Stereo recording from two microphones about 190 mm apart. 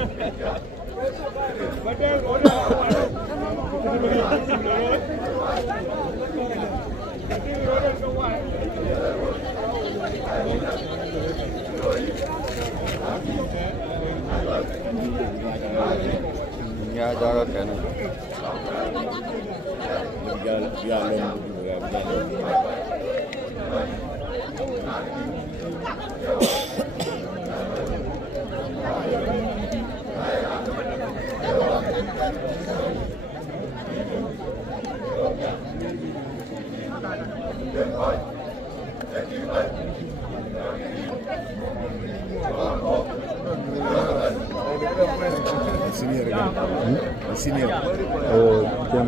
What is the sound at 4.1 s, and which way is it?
Chatter, 40° right (ahead or behind).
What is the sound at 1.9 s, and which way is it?
Speech, 40° right (ahead or behind).